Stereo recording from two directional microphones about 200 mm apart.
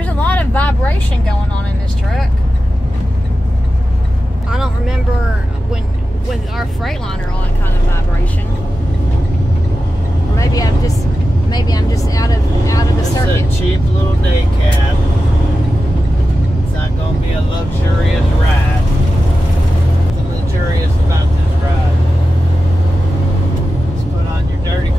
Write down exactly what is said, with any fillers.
There's a lot of vibration going on in this truck. I don't remember when with our Freightliner all that kind of vibration. Or maybe I'm just maybe I'm just out of out of the it's circuit. It's a cheap little day cab. It's not going to be a luxurious ride. What's luxurious about this ride? Just put on your dirty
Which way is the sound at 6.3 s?
Centre (ahead or behind).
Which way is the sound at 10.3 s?
15° left (ahead or behind).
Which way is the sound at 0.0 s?
10° left (ahead or behind).